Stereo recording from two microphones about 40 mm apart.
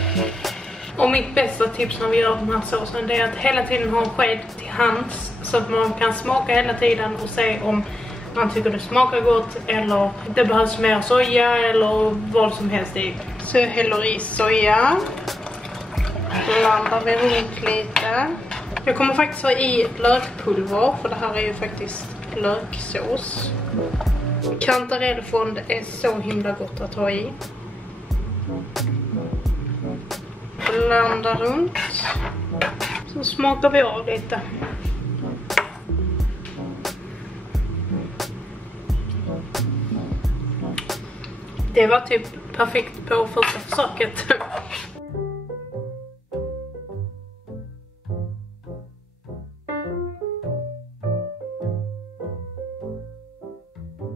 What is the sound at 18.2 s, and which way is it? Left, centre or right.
Speech, centre.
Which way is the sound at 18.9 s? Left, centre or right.
Left.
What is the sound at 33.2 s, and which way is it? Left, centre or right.
Speech, left.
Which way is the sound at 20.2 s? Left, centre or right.
Centre.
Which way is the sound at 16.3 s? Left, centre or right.
Centre.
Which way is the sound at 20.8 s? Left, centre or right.
Left.